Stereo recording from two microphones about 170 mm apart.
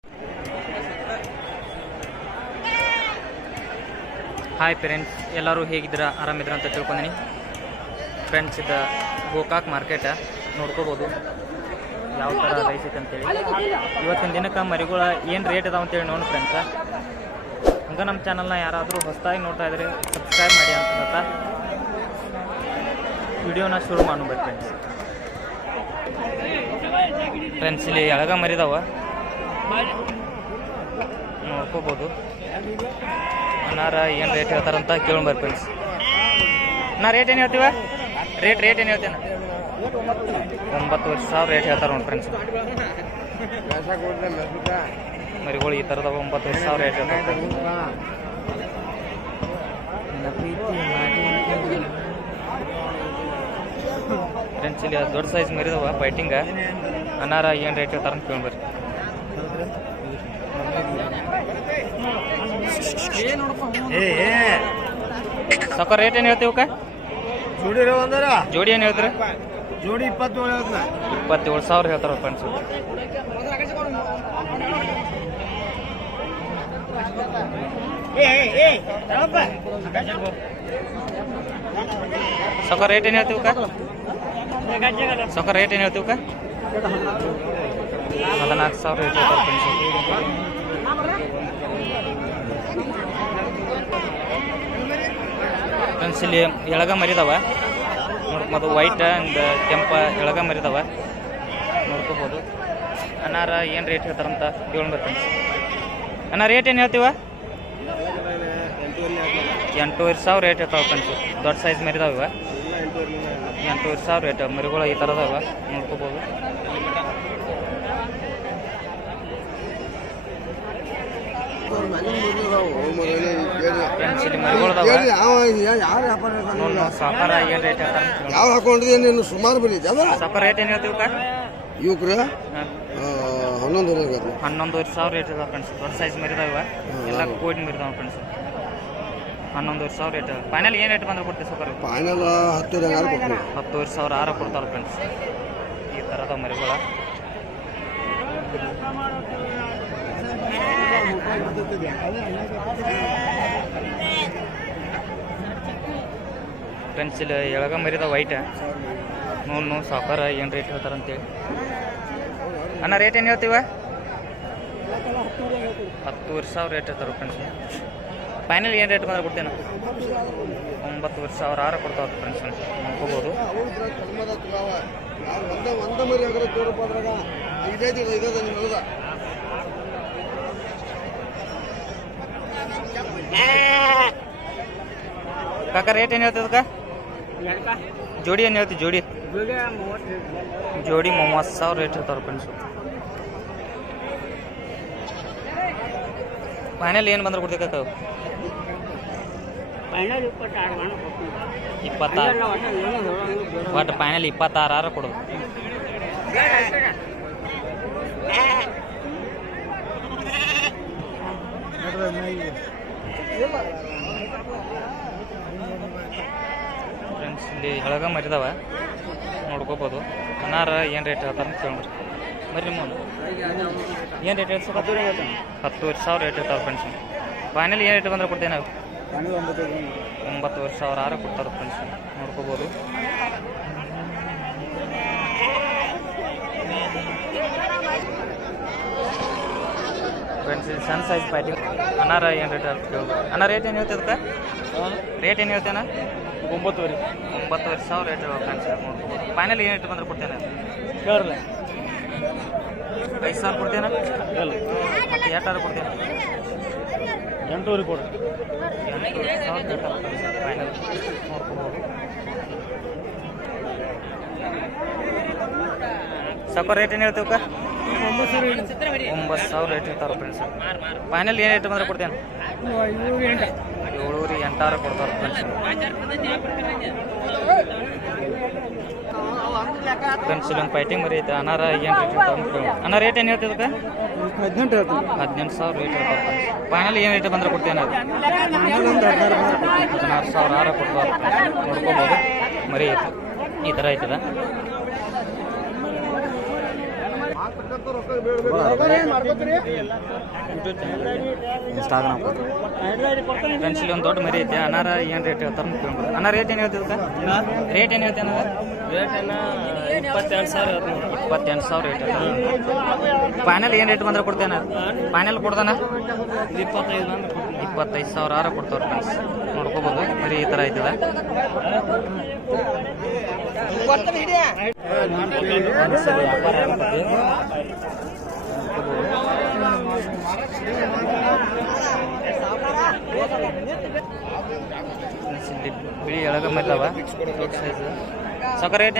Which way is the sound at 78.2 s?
90° left.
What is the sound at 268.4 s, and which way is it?
A man's voice, 75° left (ahead or behind).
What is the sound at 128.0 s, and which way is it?
A man's voice, 65° left (ahead or behind).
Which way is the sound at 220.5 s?
Centre (ahead or behind).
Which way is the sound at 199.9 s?
40° left (ahead or behind).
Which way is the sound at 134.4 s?
15° left (ahead or behind).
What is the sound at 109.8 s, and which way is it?
Speech, 10° left (ahead or behind).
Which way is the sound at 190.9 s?
15° left (ahead or behind).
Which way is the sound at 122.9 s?
80° left.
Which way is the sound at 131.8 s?
35° left (ahead or behind).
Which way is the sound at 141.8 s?
50° left (ahead or behind).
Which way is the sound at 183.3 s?
60° left (ahead or behind).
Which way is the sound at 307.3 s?
30° left (ahead or behind).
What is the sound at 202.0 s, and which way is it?
Speech, 40° left (ahead or behind).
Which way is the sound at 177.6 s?
90° left.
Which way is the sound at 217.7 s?
10° left (ahead or behind).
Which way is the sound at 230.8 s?
5° left (ahead or behind).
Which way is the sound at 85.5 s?
Centre (ahead or behind).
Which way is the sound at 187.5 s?
35° left (ahead or behind).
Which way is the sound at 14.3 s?
Centre (ahead or behind).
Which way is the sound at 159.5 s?
5° left (ahead or behind).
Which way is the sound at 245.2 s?
20° left (ahead or behind).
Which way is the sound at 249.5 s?
20° left (ahead or behind).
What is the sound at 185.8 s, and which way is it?
A man's voice, 20° left (ahead or behind).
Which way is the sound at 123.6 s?
90° left.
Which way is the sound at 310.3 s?
40° left (ahead or behind).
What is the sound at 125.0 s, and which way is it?
Speech, 90° left.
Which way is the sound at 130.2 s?
15° left (ahead or behind).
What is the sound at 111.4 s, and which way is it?
Speech, 10° left (ahead or behind).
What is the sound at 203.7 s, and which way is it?
A man's voice, 30° left (ahead or behind).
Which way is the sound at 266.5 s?
10° left (ahead or behind).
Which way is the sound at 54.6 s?
10° left (ahead or behind).